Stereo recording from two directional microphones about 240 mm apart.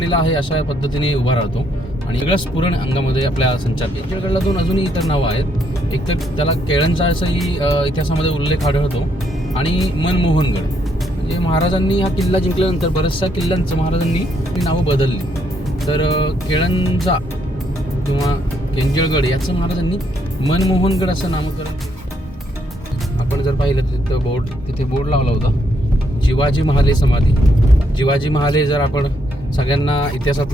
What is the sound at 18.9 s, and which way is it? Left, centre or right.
Speech, centre.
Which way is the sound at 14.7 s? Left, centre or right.
Left.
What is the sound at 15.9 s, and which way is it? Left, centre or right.
Speech, centre.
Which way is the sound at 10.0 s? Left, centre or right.
Left.